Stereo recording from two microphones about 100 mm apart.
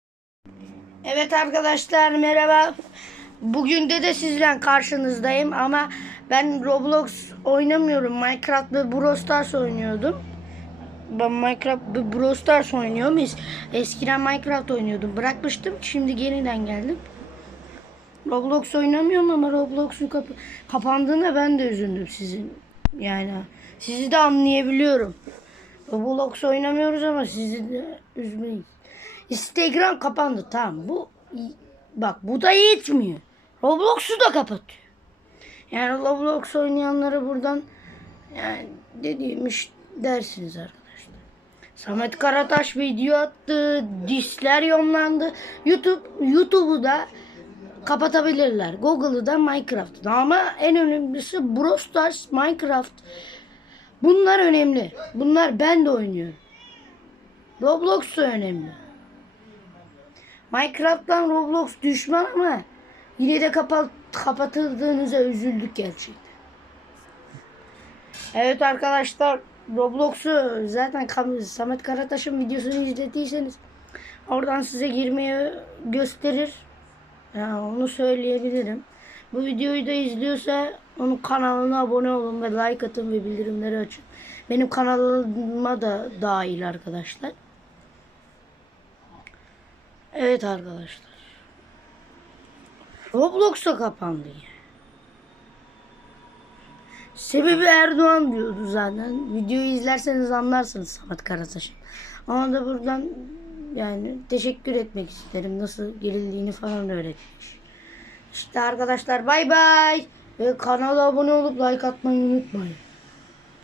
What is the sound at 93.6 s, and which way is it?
Speech, 15° left (ahead or behind).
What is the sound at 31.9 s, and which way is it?
Speech, 35° left (ahead or behind).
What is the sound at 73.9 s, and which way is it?
Speech, 10° left (ahead or behind).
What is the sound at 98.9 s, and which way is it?
Music, 50° left (ahead or behind).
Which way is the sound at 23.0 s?
25° left (ahead or behind).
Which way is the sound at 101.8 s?
35° left (ahead or behind).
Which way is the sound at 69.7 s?
20° left (ahead or behind).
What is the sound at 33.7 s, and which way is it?
A woman's voice, centre (ahead or behind).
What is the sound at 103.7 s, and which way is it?
A woman's voice, 35° left (ahead or behind).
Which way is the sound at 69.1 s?
Centre (ahead or behind).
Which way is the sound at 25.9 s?
20° left (ahead or behind).